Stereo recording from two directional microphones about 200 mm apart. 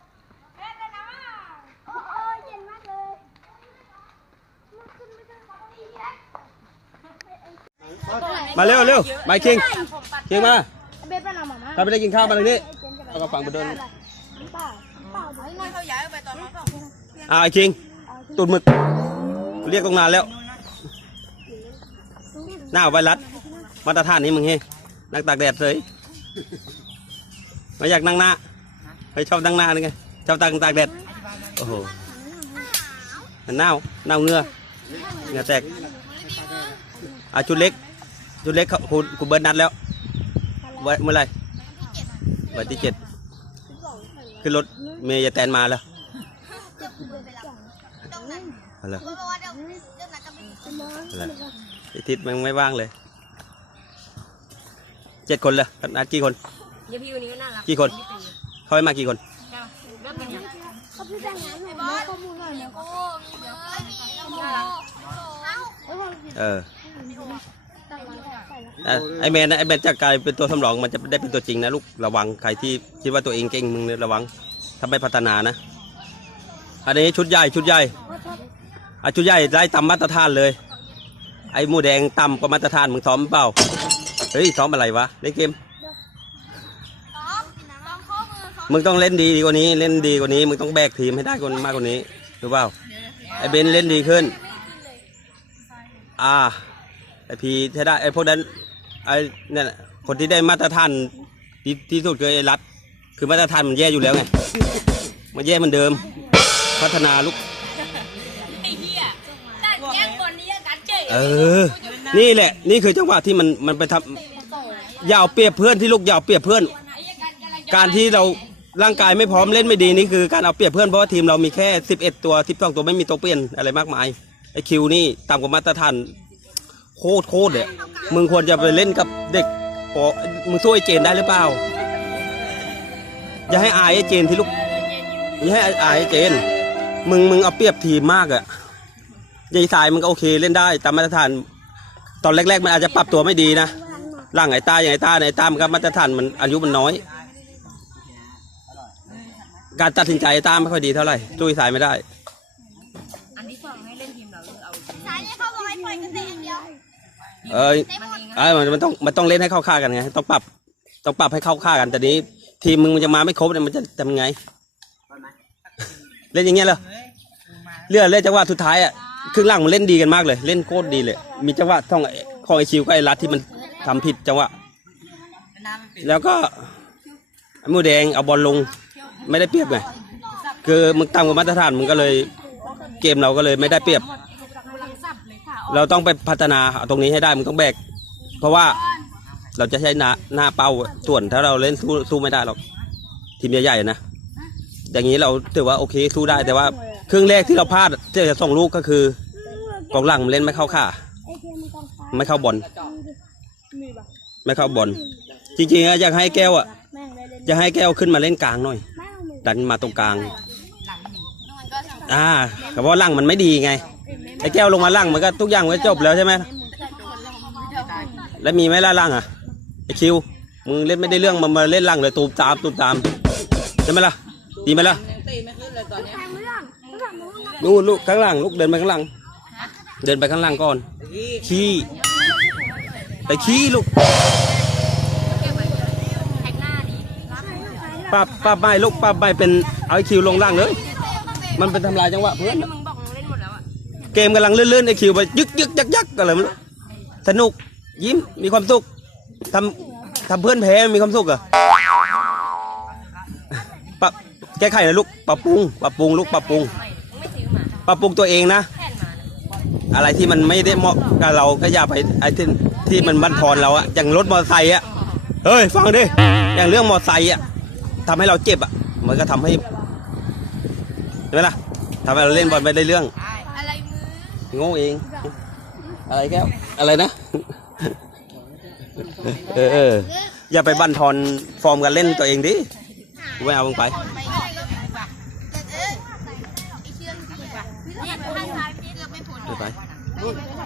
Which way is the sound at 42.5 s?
25° left (ahead or behind).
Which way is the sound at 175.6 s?
15° left (ahead or behind).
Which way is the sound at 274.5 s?
40° left (ahead or behind).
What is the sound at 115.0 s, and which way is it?
A man's voice, 35° left (ahead or behind).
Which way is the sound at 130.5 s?
25° left (ahead or behind).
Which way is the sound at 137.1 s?
20° left (ahead or behind).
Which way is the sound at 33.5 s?
30° left (ahead or behind).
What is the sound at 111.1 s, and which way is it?
A man's voice, 35° left (ahead or behind).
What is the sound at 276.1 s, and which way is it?
Speech, 35° left (ahead or behind).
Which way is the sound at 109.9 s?
35° right (ahead or behind).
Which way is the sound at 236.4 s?
10° right (ahead or behind).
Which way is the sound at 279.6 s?
25° left (ahead or behind).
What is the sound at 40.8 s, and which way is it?
A man's voice, 25° left (ahead or behind).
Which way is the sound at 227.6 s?
25° left (ahead or behind).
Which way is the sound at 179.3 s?
25° left (ahead or behind).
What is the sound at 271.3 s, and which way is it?
A man's voice, 25° left (ahead or behind).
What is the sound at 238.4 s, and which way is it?
A man's voice, 30° left (ahead or behind).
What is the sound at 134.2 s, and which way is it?
Music, 35° left (ahead or behind).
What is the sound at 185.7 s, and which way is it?
A man's voice, 25° left (ahead or behind).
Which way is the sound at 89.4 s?
25° left (ahead or behind).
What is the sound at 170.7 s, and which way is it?
Speech, 40° left (ahead or behind).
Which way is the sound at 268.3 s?
25° left (ahead or behind).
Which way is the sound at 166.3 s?
20° left (ahead or behind).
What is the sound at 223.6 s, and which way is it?
Music, centre (ahead or behind).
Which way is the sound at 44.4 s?
30° left (ahead or behind).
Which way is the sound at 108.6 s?
35° right (ahead or behind).